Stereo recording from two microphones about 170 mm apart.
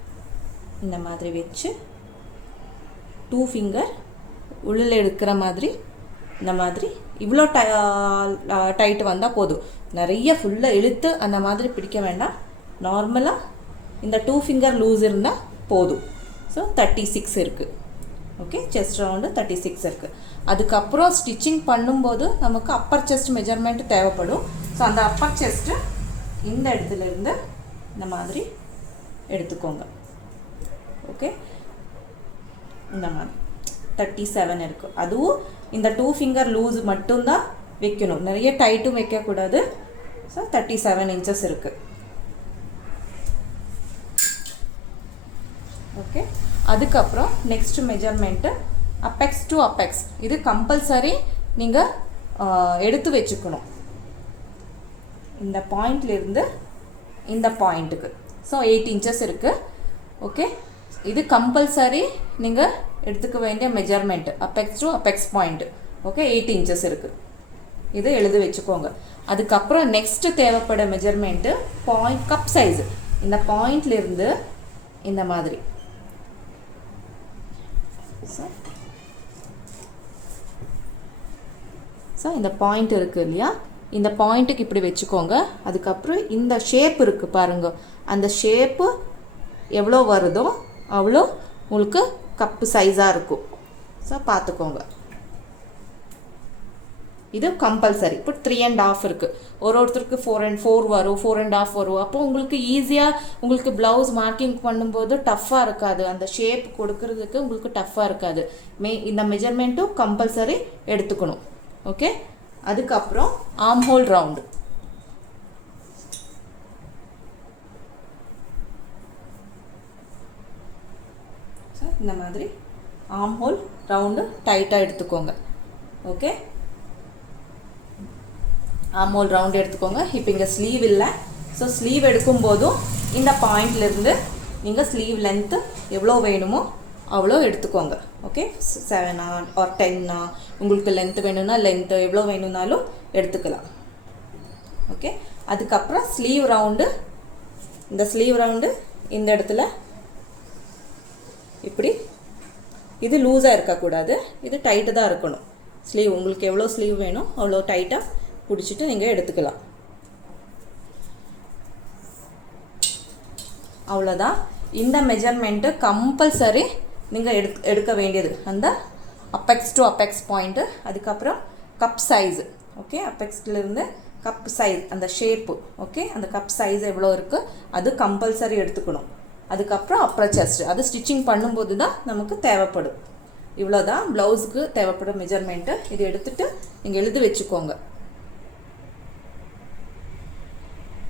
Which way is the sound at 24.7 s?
20° left (ahead or behind).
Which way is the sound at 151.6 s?
30° left (ahead or behind).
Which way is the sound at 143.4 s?
30° left (ahead or behind).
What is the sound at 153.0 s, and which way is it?
A woman's voice, 30° left (ahead or behind).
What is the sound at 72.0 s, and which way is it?
A woman's voice, 30° left (ahead or behind).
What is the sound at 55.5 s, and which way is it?
A woman's voice, 30° left (ahead or behind).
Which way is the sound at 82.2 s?
25° left (ahead or behind).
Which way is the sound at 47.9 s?
30° left (ahead or behind).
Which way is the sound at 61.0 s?
25° left (ahead or behind).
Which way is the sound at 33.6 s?
30° left (ahead or behind).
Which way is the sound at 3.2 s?
30° left (ahead or behind).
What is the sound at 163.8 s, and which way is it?
A woman's voice, 25° left (ahead or behind).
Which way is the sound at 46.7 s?
30° left (ahead or behind).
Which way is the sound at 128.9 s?
30° left (ahead or behind).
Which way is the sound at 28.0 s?
30° left (ahead or behind).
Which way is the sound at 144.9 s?
30° left (ahead or behind).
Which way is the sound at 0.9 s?
30° left (ahead or behind).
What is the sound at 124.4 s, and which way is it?
A woman's voice, 35° left (ahead or behind).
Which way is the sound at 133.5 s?
25° left (ahead or behind).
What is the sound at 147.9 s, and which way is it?
A woman's voice, 30° left (ahead or behind).